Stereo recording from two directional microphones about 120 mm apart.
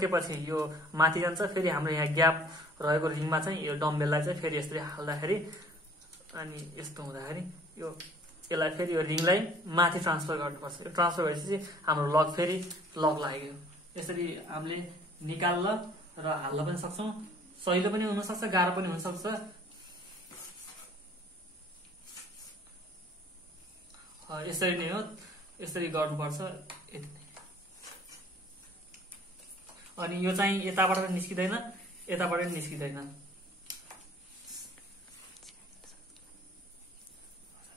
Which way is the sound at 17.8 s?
30° right (ahead or behind).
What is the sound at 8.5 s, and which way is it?
Speech, 30° right (ahead or behind).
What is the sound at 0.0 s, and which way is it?
Speech, 30° right (ahead or behind).